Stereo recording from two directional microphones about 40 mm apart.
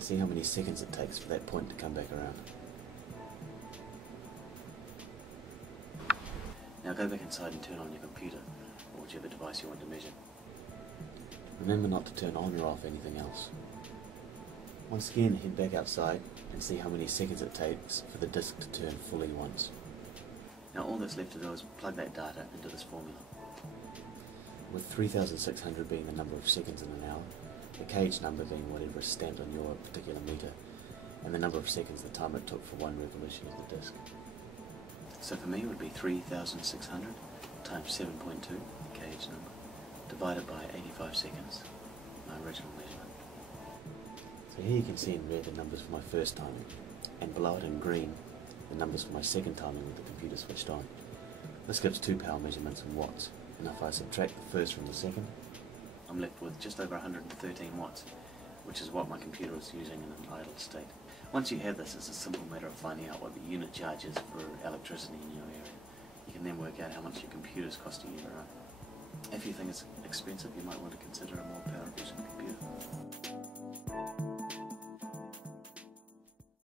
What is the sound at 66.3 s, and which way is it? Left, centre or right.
Speech, centre.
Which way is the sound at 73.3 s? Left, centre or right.
Right.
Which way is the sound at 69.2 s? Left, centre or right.
Centre.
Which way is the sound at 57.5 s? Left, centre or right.
Centre.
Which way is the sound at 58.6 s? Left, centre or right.
Centre.